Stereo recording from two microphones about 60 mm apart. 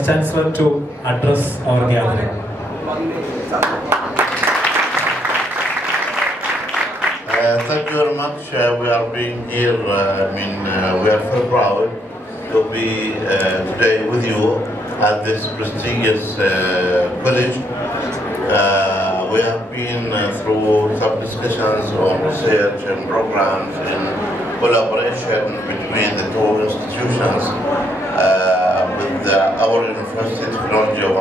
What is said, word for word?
Chancellor to address our gathering. Uh, thank you very much. Uh, we are being here. Uh, I mean, uh, we are so proud to be uh, today with you at this prestigious uh, village. Uh, we have been uh, through some discussions on research and programs in collaboration between the two institutions uh, with uh, our University of Technology of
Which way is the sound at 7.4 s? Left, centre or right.
Left.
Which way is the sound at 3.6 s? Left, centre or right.
Right.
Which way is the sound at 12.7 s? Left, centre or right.
Left.